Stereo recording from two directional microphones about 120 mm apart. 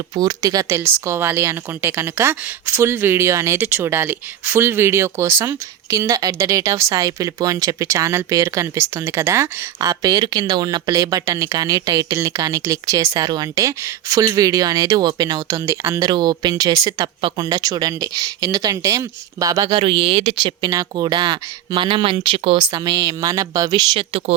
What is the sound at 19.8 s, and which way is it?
Speech, 50° right (ahead or behind).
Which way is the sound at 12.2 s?
30° right (ahead or behind).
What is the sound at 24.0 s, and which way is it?
Speech, 55° right (ahead or behind).